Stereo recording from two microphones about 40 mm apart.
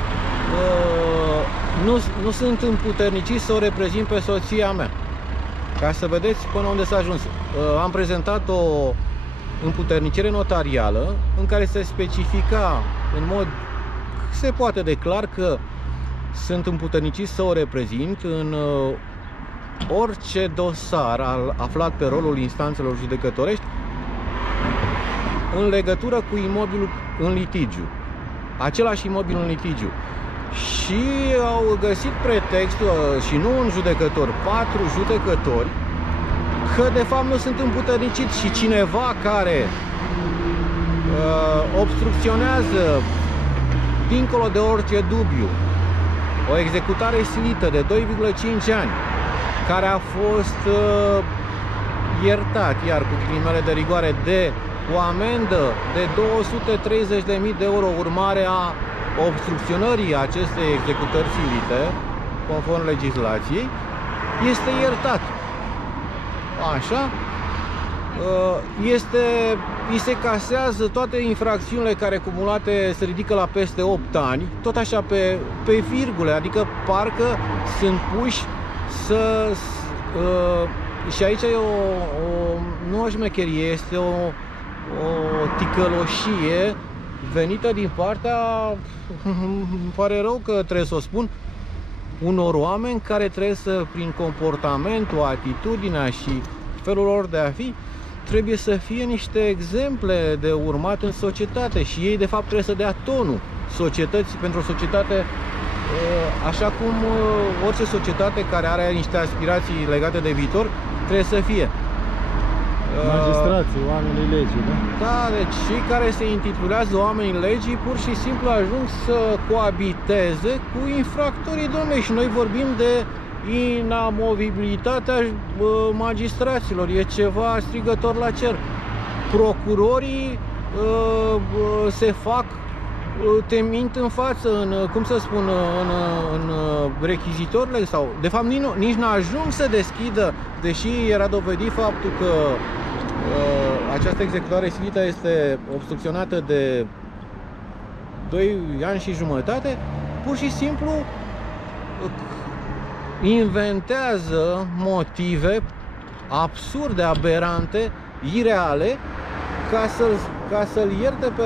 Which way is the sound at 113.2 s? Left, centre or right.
Left.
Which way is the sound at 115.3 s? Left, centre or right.
Left.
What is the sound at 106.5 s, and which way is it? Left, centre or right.
Speech, left.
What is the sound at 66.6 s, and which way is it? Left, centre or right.
Speech, left.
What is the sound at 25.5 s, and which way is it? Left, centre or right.
Speech, left.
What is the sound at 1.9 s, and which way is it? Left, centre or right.
Speech, left.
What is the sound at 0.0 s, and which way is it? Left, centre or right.
Vehicle, left.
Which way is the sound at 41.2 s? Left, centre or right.
Left.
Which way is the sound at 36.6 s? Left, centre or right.
Left.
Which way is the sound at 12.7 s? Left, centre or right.
Left.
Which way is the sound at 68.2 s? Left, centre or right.
Left.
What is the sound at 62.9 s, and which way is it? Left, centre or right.
Speech, left.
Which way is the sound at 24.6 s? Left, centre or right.
Left.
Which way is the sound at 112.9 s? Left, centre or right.
Left.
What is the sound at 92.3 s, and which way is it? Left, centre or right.
Speech, left.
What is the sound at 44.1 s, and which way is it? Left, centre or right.
Speech, left.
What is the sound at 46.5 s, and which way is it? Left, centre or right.
Speech, left.